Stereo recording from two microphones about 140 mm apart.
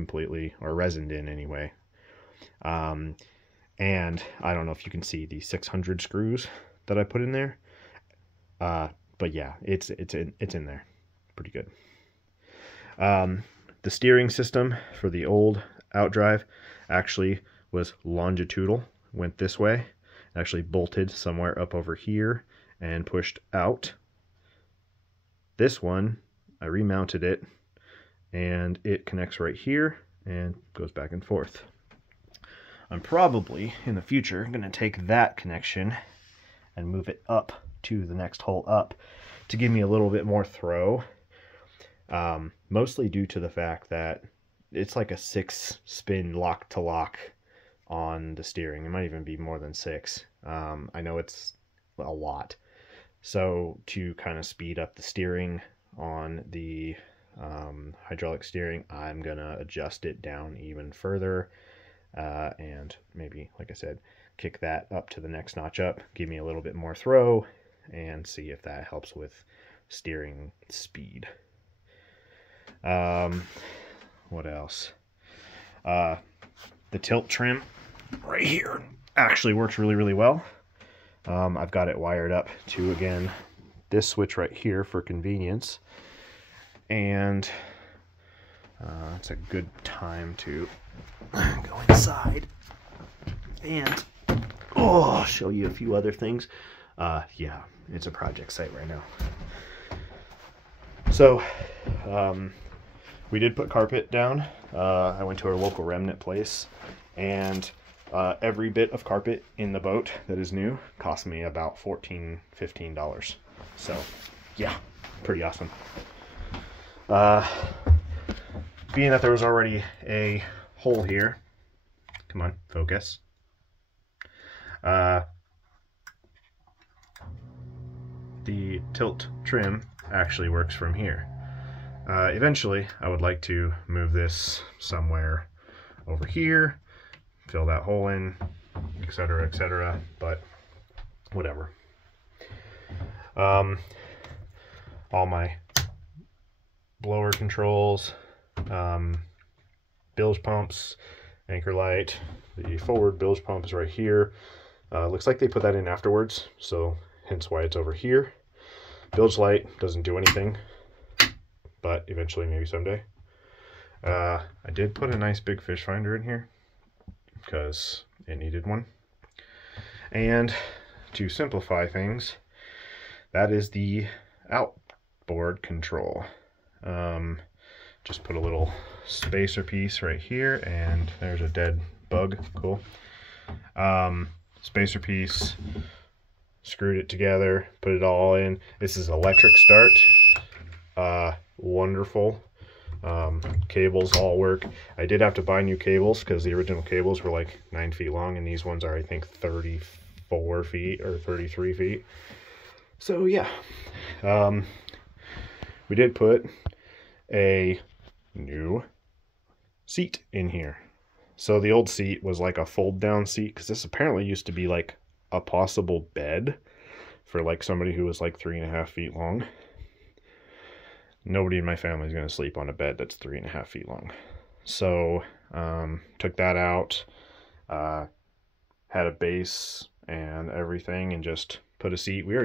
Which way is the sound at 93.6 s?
20° right (ahead or behind).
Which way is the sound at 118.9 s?
5° left (ahead or behind).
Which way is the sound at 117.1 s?
10° right (ahead or behind).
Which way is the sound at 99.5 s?
15° right (ahead or behind).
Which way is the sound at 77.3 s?
5° right (ahead or behind).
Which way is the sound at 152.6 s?
Centre (ahead or behind).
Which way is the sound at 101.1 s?
10° right (ahead or behind).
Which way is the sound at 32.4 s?
10° right (ahead or behind).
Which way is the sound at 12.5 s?
5° right (ahead or behind).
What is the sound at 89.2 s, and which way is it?
Speech, 15° right (ahead or behind).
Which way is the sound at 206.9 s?
10° right (ahead or behind).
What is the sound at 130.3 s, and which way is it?
Speech, 10° right (ahead or behind).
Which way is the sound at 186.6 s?
5° left (ahead or behind).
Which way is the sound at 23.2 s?
5° left (ahead or behind).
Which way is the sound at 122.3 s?
10° right (ahead or behind).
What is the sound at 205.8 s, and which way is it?
Speech, 5° right (ahead or behind).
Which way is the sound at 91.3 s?
30° right (ahead or behind).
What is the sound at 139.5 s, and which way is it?
Speech, 10° right (ahead or behind).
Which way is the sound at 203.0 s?
5° left (ahead or behind).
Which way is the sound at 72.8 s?
Centre (ahead or behind).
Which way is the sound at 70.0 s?
Centre (ahead or behind).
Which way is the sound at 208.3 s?
Centre (ahead or behind).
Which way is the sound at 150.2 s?
10° right (ahead or behind).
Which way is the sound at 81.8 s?
Centre (ahead or behind).